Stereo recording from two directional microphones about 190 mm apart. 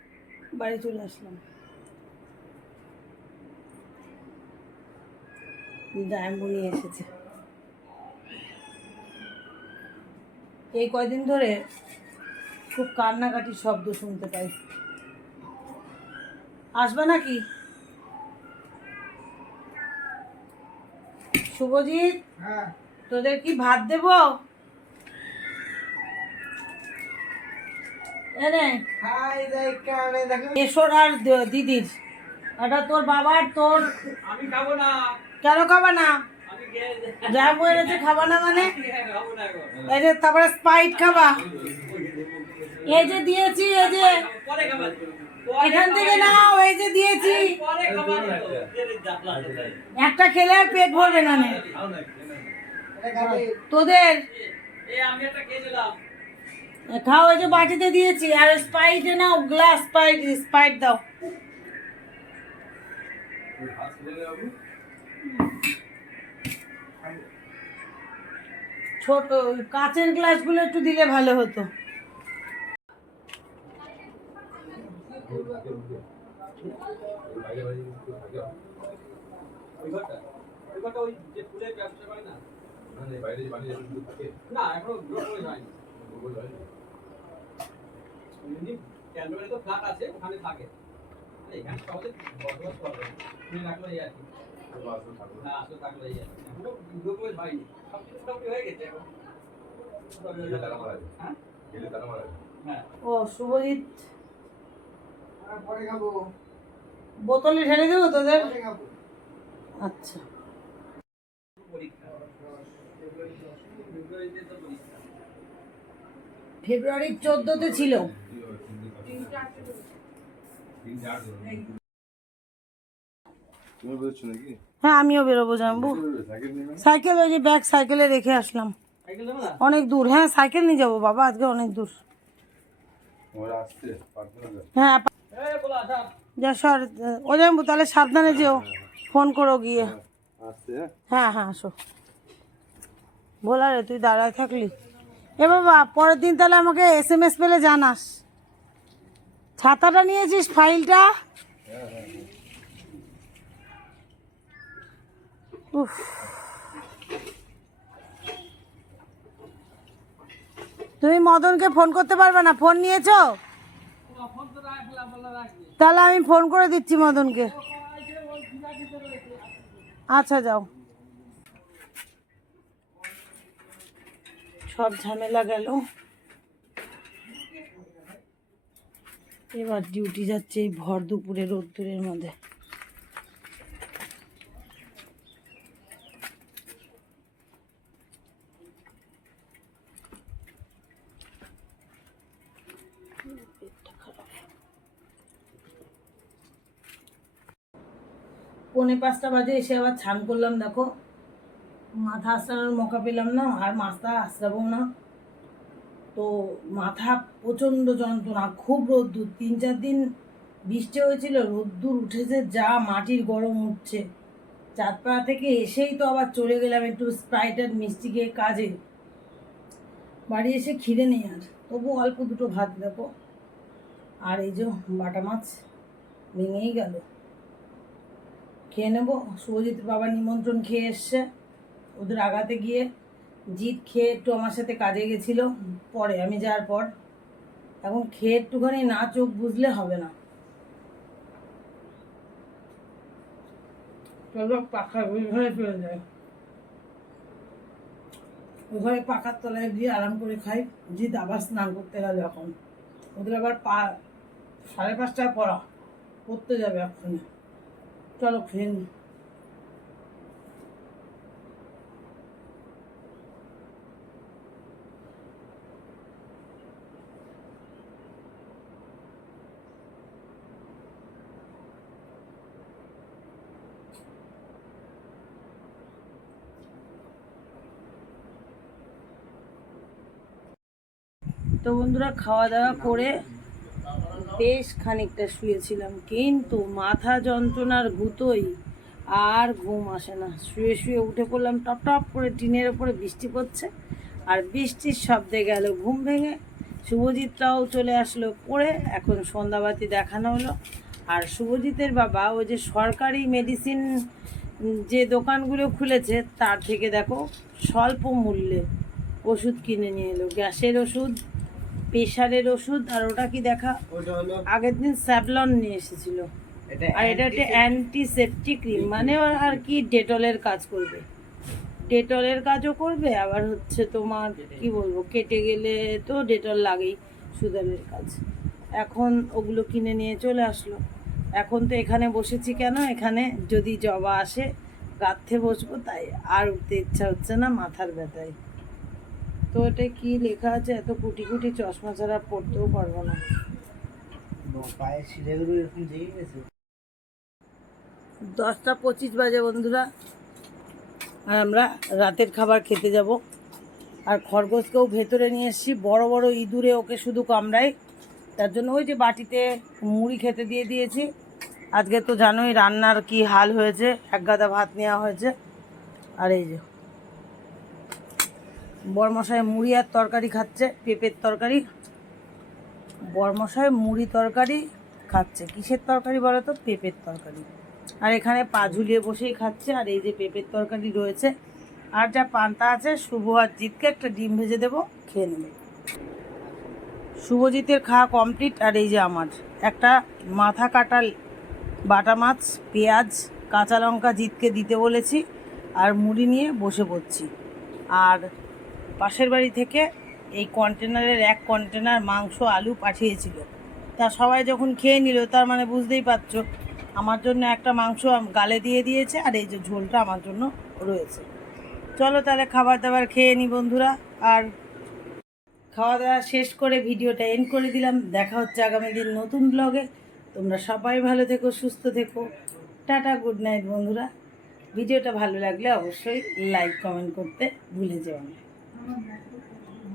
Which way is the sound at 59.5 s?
Centre (ahead or behind).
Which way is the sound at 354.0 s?
15° left (ahead or behind).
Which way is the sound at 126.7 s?
20° right (ahead or behind).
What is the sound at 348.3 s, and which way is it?
Speech, 15° left (ahead or behind).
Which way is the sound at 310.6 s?
10° left (ahead or behind).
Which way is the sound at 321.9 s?
5° left (ahead or behind).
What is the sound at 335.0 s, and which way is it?
Speech, centre (ahead or behind).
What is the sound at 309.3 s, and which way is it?
Speech, 5° left (ahead or behind).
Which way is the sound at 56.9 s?
5° right (ahead or behind).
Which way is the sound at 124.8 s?
15° right (ahead or behind).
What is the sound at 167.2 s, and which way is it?
A woman's voice, 25° right (ahead or behind).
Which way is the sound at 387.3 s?
Centre (ahead or behind).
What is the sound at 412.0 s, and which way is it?
Speech, 10° left (ahead or behind).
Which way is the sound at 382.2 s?
10° left (ahead or behind).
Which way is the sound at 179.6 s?
Centre (ahead or behind).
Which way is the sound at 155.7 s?
10° right (ahead or behind).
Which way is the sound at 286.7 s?
Centre (ahead or behind).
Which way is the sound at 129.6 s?
25° right (ahead or behind).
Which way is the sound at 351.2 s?
25° left (ahead or behind).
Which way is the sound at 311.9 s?
5° left (ahead or behind).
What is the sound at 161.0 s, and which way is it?
Speech, 20° right (ahead or behind).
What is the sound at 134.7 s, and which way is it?
Speech, 25° right (ahead or behind).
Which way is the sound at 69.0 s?
10° right (ahead or behind).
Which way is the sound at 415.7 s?
Centre (ahead or behind).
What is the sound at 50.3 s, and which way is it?
A man's voice, 5° left (ahead or behind).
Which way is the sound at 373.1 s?
15° left (ahead or behind).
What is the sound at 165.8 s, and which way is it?
Speech, 25° right (ahead or behind).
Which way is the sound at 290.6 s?
10° left (ahead or behind).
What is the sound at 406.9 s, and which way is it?
Speech, 5° left (ahead or behind).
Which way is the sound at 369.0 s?
15° left (ahead or behind).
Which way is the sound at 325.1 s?
5° left (ahead or behind).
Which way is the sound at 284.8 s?
10° right (ahead or behind).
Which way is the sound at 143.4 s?
10° right (ahead or behind).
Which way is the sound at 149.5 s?
25° right (ahead or behind).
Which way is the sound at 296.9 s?
Centre (ahead or behind).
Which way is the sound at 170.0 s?
20° right (ahead or behind).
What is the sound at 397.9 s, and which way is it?
Speech, 10° left (ahead or behind).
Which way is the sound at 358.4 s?
10° left (ahead or behind).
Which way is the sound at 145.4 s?
20° right (ahead or behind).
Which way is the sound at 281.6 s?
Centre (ahead or behind).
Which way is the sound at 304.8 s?
Centre (ahead or behind).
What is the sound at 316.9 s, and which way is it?
Speech, 5° left (ahead or behind).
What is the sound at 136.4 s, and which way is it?
Speech, 15° right (ahead or behind).